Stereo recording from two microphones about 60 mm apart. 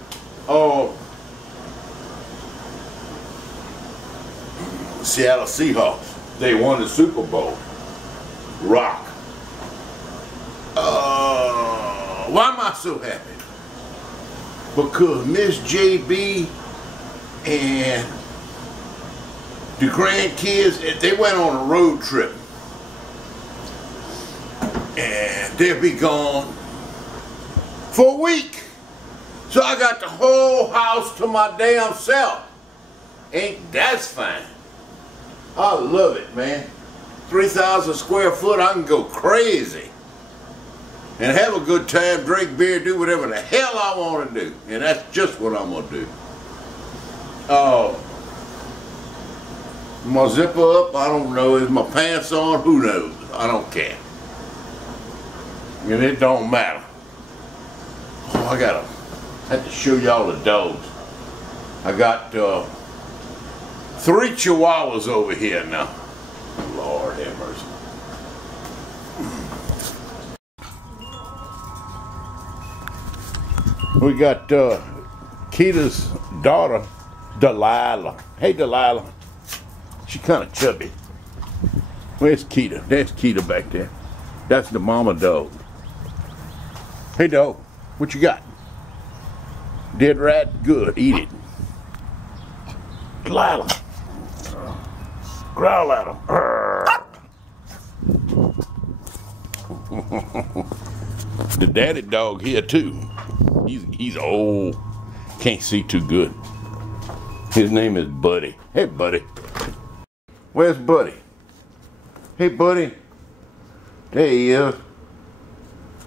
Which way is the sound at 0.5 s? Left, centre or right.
Centre.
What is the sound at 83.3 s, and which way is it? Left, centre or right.
Speech, left.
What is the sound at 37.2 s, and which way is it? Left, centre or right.
A man's voice, centre.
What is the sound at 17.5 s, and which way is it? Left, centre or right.
Speech, centre.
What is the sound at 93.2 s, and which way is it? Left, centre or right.
Speech, centre.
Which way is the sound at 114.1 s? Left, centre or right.
Left.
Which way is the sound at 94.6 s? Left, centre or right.
Centre.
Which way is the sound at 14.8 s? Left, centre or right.
Centre.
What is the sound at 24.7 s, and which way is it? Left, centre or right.
A man's voice, centre.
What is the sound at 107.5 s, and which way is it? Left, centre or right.
Speech, left.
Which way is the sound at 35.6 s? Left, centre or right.
Centre.